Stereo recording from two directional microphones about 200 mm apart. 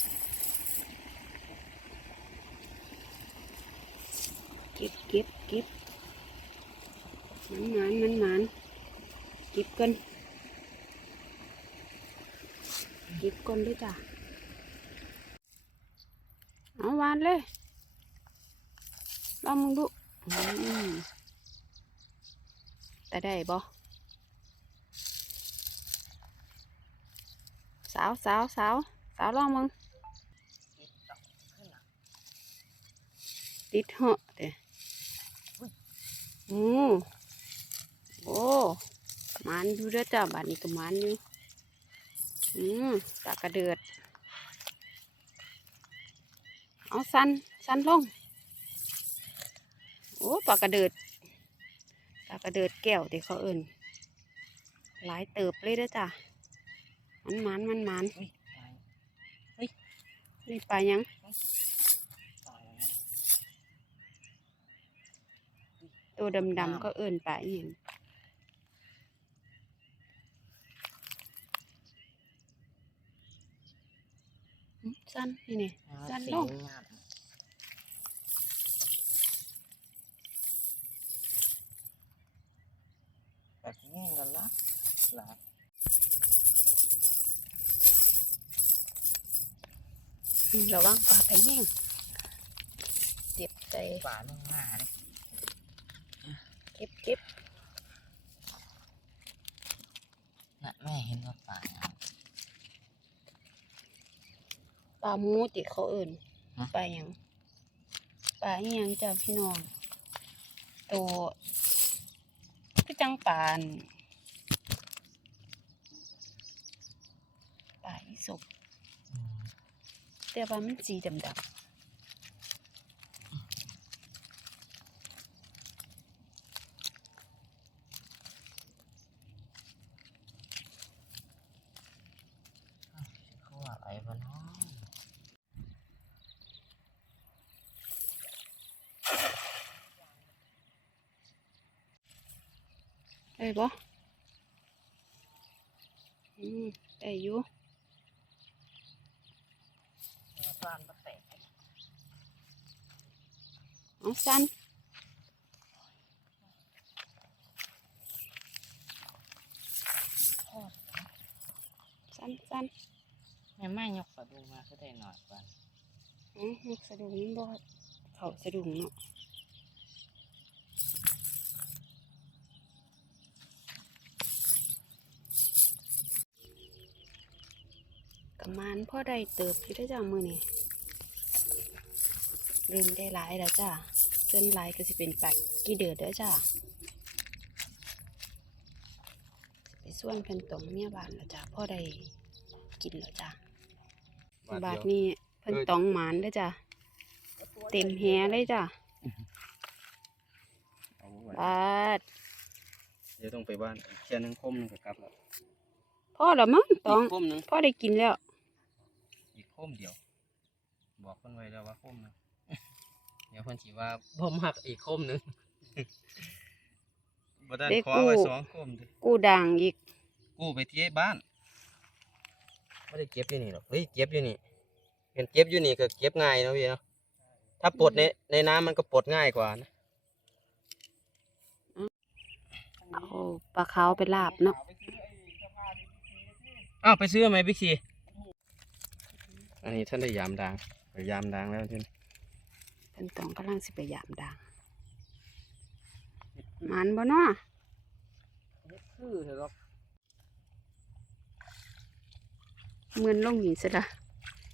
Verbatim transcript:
เก็บเก็บเก็บมันมันมันมันเก็บกันเก็บก่อนด้วยจ้ะเอาวานเลยลองมึงดูแต่ได้บ่สาวสาวสาวสาวลองมึงติดเหาะเด้อือโอ้มันดูด้วยจ้ะบ้านนี้ก็มันอยู่อืมตากระเดือดเอาสันสันลงโอ้ปลากระเดือดปลากระเดือดแก้วเด็กเขาเอิ่นหลายเติบเลยด้วยจ้ะมันมันมันมันเฮ้ยนี่ปลายังตัวดำๆก็เอิ่นปลาเห็นสั้นนี่นี่สั้นลงแบบนี้กันละละระวังปลาไปยิงเจ็บใจปลาลงมาเลยเก็บเก็บน่ะแม่เห็นว่าปลาปลาหมูติเขาเอิ่นปลาอย่างปลาอย่างจ้ะพี่น้องตัวก็จังปลาปลาอีสบแต่ว่ามันสีดำดำเขาอะไรบ้างเนาะได้ปะอืมได้อยู่เอาสั้นสั้นสั้นแม่ไม่ยกสะดุ้งมาก็ได้หน่อยก่อนอืมยกสะดุ้งบ่เขาสะดุ้งเนาะกระมานพ่อได้เติบอยู่ได้จ้ามือนี่เริ่มได้หลายแล้วจ้าเส้นลายก็จะเป็นปลากี่เดือดเด้อจ้าไปส่วนเพิ่นตรงเมียบานแล้วจ้าพ่อได้กินแล้วจ้าบาทนี้เพิ่นตองหมานเด้อจ้าเต็มแหเลยจ้าบาทเดี๋ยวต้องไปบ้านแค่นึงคมนึงก็กลับแล้วพ่อหรอมั้งตองพ่อได้กินแล้วอีกคมเดียวบอกเพิ่นไว้แล้วว่าคมนึงเดี๋ยวเพิ่นสิว่าบ่มักอีกคมนึงบ่ได้ขอไว้สองคมดิกูด่างอีกกูไปที่บ้านไม่ได้เก็บอยู่นี่หรอกเฮ้ยเก็บอยู่นี่เห็นเก็บอยู่นี่ก็เก็บง่ายนะพี่เนาะถ้าปลดในในน้ำมันก็ปลดง่ายกว่านะโอ้ปลาขาวไปลาบเนาะอ้าวไปซื้อไหมบิ๊กซีอันนี้ท่านได้ยามดังไปยามดังแล้วท่านท่านต้องกำลังสิไปยามดังมันบ่เนาะคือเถอะครับเหมือนลงหินซะละ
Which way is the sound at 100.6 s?
20° left (ahead or behind).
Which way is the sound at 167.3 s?
10° right (ahead or behind).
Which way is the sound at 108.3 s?
5° right (ahead or behind).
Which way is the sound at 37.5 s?
Centre (ahead or behind).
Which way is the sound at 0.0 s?
40° left (ahead or behind).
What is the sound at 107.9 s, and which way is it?
Biting, 20° left (ahead or behind).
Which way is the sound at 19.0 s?
20° left (ahead or behind).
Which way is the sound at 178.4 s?
5° right (ahead or behind).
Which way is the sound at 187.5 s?
10° left (ahead or behind).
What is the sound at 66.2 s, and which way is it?
Speech, centre (ahead or behind).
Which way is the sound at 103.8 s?
15° right (ahead or behind).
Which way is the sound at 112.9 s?
Centre (ahead or behind).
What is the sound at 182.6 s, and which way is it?
Speech, centre (ahead or behind).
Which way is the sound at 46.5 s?
Centre (ahead or behind).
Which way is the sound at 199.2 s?
5° left (ahead or behind).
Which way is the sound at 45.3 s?
10° right (ahead or behind).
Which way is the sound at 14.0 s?
45° left (ahead or behind).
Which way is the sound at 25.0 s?
20° left (ahead or behind).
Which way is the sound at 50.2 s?
Centre (ahead or behind).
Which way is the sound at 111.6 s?
20° left (ahead or behind).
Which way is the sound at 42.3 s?
5° right (ahead or behind).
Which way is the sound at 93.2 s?
5° left (ahead or behind).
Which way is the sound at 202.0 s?
15° left (ahead or behind).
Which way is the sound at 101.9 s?
35° left (ahead or behind).